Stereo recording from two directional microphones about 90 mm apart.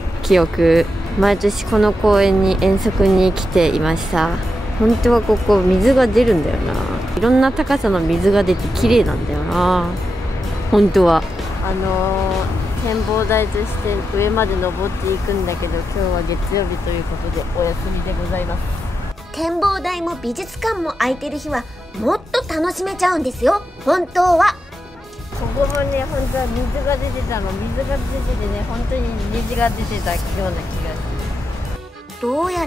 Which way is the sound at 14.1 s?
30° left (ahead or behind).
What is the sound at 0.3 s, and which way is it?
Speech, centre (ahead or behind).